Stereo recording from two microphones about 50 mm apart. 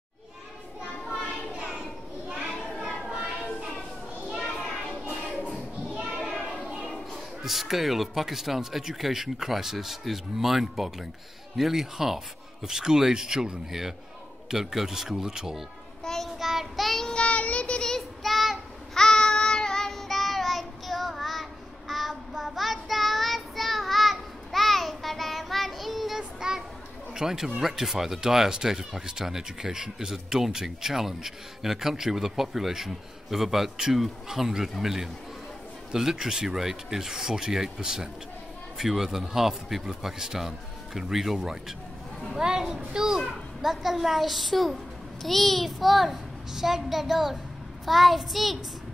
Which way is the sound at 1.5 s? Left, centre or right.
Centre.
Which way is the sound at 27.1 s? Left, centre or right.
Centre.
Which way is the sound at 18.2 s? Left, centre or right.
Centre.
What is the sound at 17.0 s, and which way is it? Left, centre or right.
Child singing, centre.